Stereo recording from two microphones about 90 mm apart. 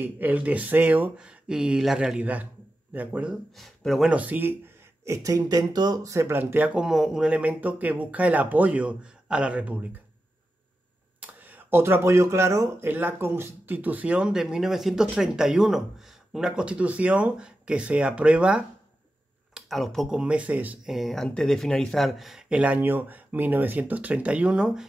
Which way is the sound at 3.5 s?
5° left (ahead or behind).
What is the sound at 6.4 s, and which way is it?
Speech, 20° right (ahead or behind).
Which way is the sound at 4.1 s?
15° right (ahead or behind).